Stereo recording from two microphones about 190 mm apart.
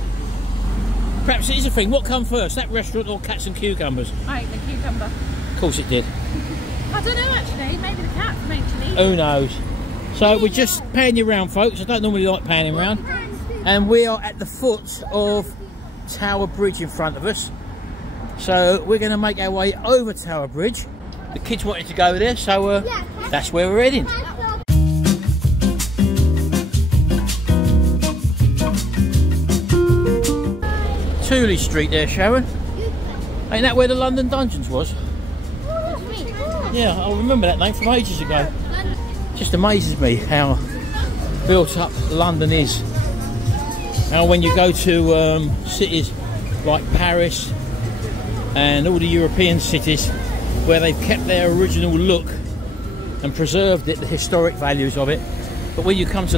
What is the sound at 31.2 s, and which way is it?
Speech, 5° left (ahead or behind).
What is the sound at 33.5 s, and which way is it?
Speech, 5° left (ahead or behind).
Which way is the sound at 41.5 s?
25° left (ahead or behind).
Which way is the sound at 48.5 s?
30° left (ahead or behind).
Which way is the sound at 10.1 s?
35° left (ahead or behind).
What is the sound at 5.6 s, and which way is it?
Speech, 25° left (ahead or behind).